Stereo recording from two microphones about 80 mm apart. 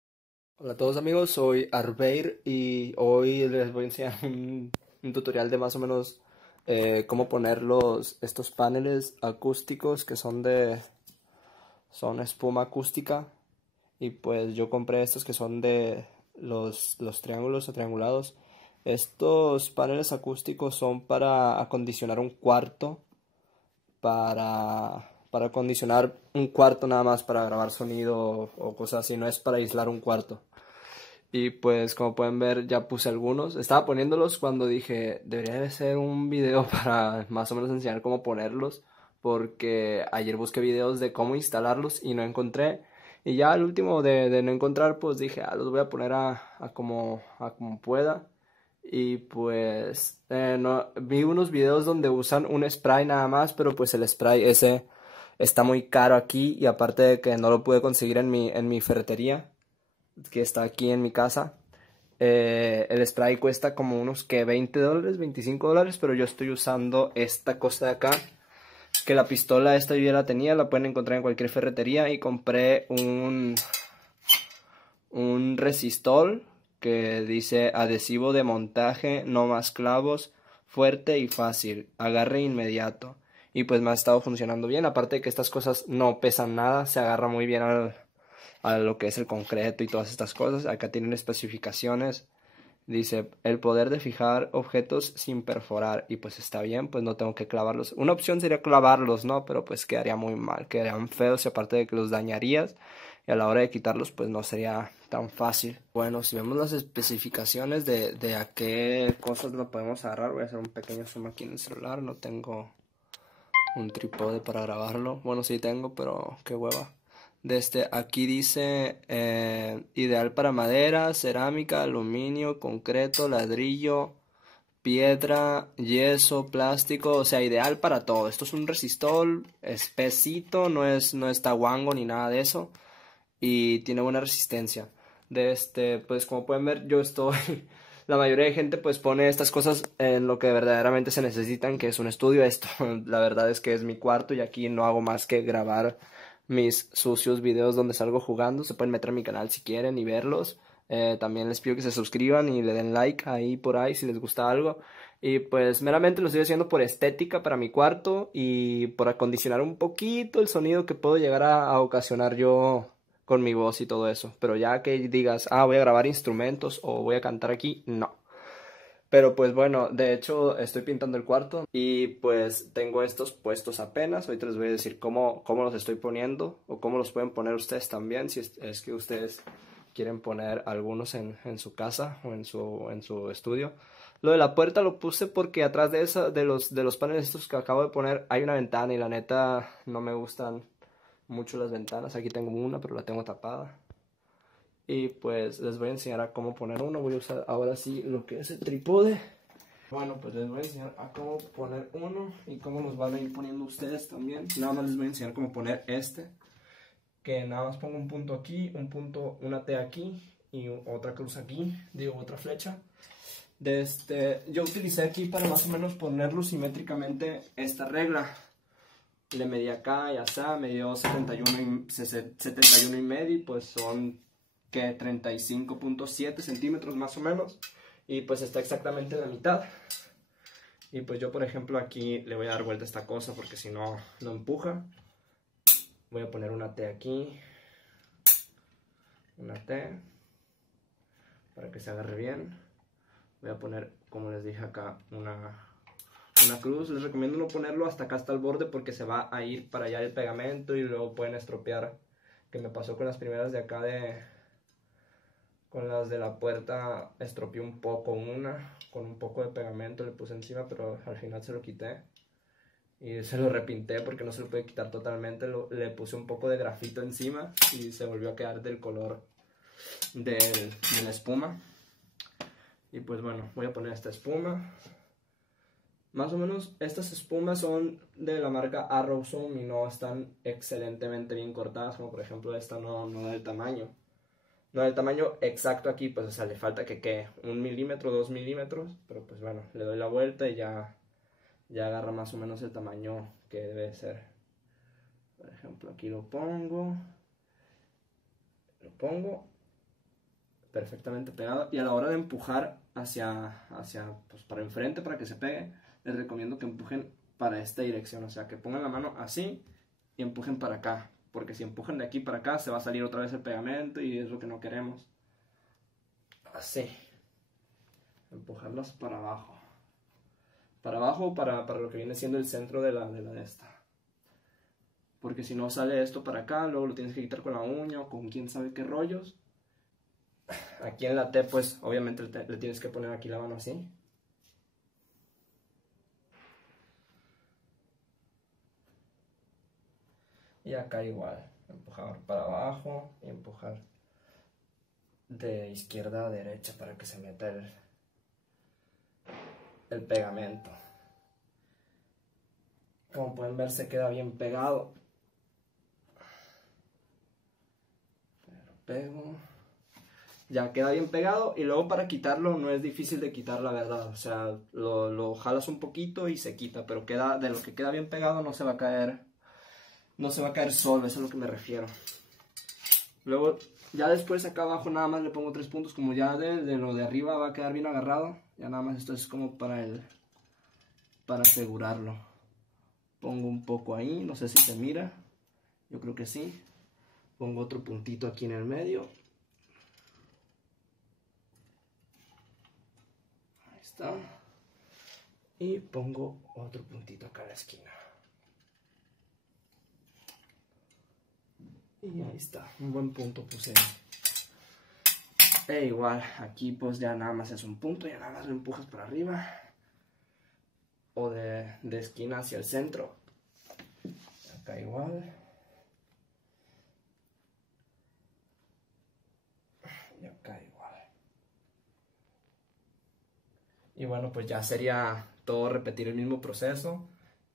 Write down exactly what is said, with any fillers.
Hola a todos amigos, soy Arbeir y hoy les voy a enseñar un, un tutorial de más o menos eh, cómo poner los, estos paneles acústicos que son de son espuma acústica. Y pues yo compré estos que son de los, los triángulos o triangulados. Estos paneles acústicos son para acondicionar un cuarto, para... para acondicionar un cuarto nada más, para grabar sonido o, o cosas así, no es para aislar un cuarto. Y pues como pueden ver ya puse algunos, estaba poniéndolos cuando dije debería de ser un video para más o menos enseñar cómo ponerlos, porque ayer busqué videos de cómo instalarlos y no encontré, y ya al último de, de no encontrar pues dije ah, los voy a poner a, a, como, a como pueda. Y pues eh, no, vi unos videos donde usan un spray nada más, pero pues el spray ese está muy caro aquí, y aparte de que no lo pude conseguir en mi, en mi ferretería, que está aquí en mi casa, eh, el spray cuesta como unos que veinte dólares, veinticinco dólares, pero yo estoy usando esta cosa de acá, que la pistola esta yo ya la tenía, la pueden encontrar en cualquier ferretería, y compré un, un resistol que dice adhesivo de montaje, no más clavos, fuerte y fácil, agarre inmediato. Y pues me ha estado funcionando bien, aparte de que estas cosas no pesan nada, se agarra muy bien al, a lo que es el concreto y todas estas cosas. Acá tienen especificaciones, dice el poder de fijar objetos sin perforar, y pues está bien, pues no tengo que clavarlos. Una opción sería clavarlos, ¿no? Pero pues quedaría muy mal, quedarían feos, y aparte de que los dañarías, y a la hora de quitarlos pues no sería tan fácil. Bueno, si vemos las especificaciones de, de a qué cosas lo podemos agarrar, voy a hacer un pequeño zoom aquí en el celular, no tengo un trípode para grabarlo, bueno sí tengo, pero qué hueva. Desde aquí dice eh, ideal para madera, cerámica, aluminio, concreto, ladrillo, piedra, yeso, plástico, o sea, ideal para todo. Esto es un resistol espesito, no es, no está guango ni nada de eso, y tiene buena resistencia. De este, pues como pueden ver, yo estoy... La mayoría de gente pues pone estas cosas en lo que verdaderamente se necesitan, que es un estudio. Esto la verdad es que es mi cuarto, y aquí no hago más que grabar mis sucios videos donde salgo jugando. Se pueden meter a mi canal si quieren y verlos. Eh, también les pido que se suscriban y le den like ahí por ahí si les gusta algo. Y pues meramente lo estoy haciendo por estética para mi cuarto y por acondicionar un poquito el sonido que puedo llegar a, a ocasionar yo con mi voz y todo eso. Pero ya que digas, ah, voy a grabar instrumentos o voy a cantar aquí, no. Pero pues bueno, de hecho estoy pintando el cuarto y pues tengo estos puestos apenas. Ahorita les voy a decir cómo, cómo los estoy poniendo, o cómo los pueden poner ustedes también, si es, es que ustedes quieren poner algunos en, en su casa o en su, en su estudio. Lo de la puerta lo puse porque atrás de, esa, de, los, de los paneles estos que acabo de poner hay una ventana, y la neta no me gustan mucho las ventanas. Aquí tengo una, pero la tengo tapada. Y pues les voy a enseñar a cómo poner uno. Voy a usar ahora sí lo que es el trípode. Bueno, pues les voy a enseñar a cómo poner uno y cómo los van a ir poniendo ustedes también. Nada más les voy a enseñar cómo poner este, que nada más pongo un punto aquí, un punto, una T aquí y otra cruz aquí, digo otra flecha. De este, yo utilicé aquí para más o menos ponerlo simétricamente esta regla. le medí acá y asá, me dio setenta y uno y medio, y pues son que treinta y cinco punto siete centímetros más o menos, y pues está exactamente en la mitad. Y pues yo, por ejemplo, aquí le voy a dar vuelta a esta cosa porque si no, no empuja. Voy a poner una T aquí, una T, para que se agarre bien. Voy a poner, como les dije acá, una, una cruz. Les recomiendo no ponerlo hasta acá, hasta el borde, porque se va a ir para allá el pegamento y luego pueden estropear, que me pasó con las primeras de acá de... Con las de la puerta estropeé un poco una, con un poco de pegamento le puse encima, pero al final se lo quité. Y se lo repinté porque no se lo pude quitar totalmente, lo, le puse un poco de grafito encima y se volvió a quedar del color de, de la espuma. Y pues bueno, voy a poner esta espuma. Más o menos estas espumas son de la marca Arrow Zoom y no están excelentemente bien cortadas, como por ejemplo esta no, no da el tamaño. No da el tamaño exacto aquí, pues o sea, le falta que quede un milímetro, dos milímetros, pero pues bueno, le doy la vuelta y ya, ya agarra más o menos el tamaño que debe ser. Por ejemplo, aquí lo pongo, lo pongo perfectamente pegado, y a la hora de empujar hacia, hacia pues para enfrente para que se pegue, les recomiendo que empujen para esta dirección, o sea, que pongan la mano así y empujen para acá. Porque si empujan de aquí para acá se va a salir otra vez el pegamento y es lo que no queremos. Así. Empujarlas para abajo. Para abajo para, para lo que viene siendo el centro de la de, la de esta. Porque si no sale esto para acá, luego lo tienes que quitar con la uña o con quién sabe qué rollos. Aquí en la T pues obviamente le, le tienes que poner aquí la mano así. Y acá igual, empujar para abajo y empujar de izquierda a derecha para que se meta el, el pegamento. Como pueden ver, se queda bien pegado. Pero pego. Ya queda bien pegado, y luego para quitarlo no es difícil de quitar, la verdad. O sea, lo, lo jalas un poquito y se quita, pero queda, de lo que queda bien pegado no se va a caer. No se va a caer solo, eso es a lo que me refiero. Luego, ya después acá abajo nada más le pongo tres puntos. Como ya de, de lo de arriba va a quedar bien agarrado, ya nada más esto es como para el, para asegurarlo. Pongo un poco ahí, no sé si se mira, yo creo que sí. Pongo otro puntito aquí en el medio. Ahí está. Y pongo otro puntito acá en la esquina. Y ahí está, un buen punto puse. E igual, aquí pues ya nada más es un punto, ya nada más lo empujas para arriba. O de, de esquina hacia el centro. Acá igual. Y acá igual. Y bueno, pues ya sería todo repetir el mismo proceso.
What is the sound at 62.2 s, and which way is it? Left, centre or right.
Speech, centre.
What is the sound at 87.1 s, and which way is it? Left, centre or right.
Speech, centre.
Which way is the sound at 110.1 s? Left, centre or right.
Centre.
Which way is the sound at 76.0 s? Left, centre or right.
Centre.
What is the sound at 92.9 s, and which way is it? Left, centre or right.
Speech, left.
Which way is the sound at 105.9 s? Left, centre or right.
Left.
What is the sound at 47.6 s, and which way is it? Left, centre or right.
Speech, left.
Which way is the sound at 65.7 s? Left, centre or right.
Centre.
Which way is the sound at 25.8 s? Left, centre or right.
Left.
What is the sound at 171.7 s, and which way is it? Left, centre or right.
Speech, centre.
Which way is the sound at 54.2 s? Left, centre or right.
Left.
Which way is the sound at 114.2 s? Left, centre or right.
Centre.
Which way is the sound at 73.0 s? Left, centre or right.
Centre.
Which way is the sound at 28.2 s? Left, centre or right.
Left.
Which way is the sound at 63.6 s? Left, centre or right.
Right.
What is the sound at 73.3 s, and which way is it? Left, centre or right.
Speech, right.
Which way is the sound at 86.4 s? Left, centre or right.
Left.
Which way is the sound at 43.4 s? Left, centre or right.
Centre.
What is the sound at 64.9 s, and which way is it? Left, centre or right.
Speech, right.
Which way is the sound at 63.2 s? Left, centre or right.
Right.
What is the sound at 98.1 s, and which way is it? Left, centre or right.
Speech, left.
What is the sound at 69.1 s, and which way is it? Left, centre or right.
Speech, centre.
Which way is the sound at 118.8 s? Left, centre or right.
Centre.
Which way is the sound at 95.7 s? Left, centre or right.
Centre.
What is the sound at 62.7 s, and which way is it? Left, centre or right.
Speech, right.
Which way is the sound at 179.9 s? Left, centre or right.
Centre.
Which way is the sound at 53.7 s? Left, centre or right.
Left.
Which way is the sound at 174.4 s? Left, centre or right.
Centre.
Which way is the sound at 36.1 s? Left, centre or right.
Centre.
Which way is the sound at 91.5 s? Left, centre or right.
Centre.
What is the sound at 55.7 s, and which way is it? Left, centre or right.
Speech, centre.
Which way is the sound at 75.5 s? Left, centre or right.
Centre.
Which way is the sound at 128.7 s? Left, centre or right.
Right.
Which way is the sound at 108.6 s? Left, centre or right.
Centre.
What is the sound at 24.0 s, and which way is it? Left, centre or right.
Speech, left.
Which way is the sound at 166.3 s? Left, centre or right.
Centre.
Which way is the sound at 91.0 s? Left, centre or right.
Left.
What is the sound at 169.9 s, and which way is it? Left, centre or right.
Speech, centre.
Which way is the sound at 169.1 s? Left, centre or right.
Centre.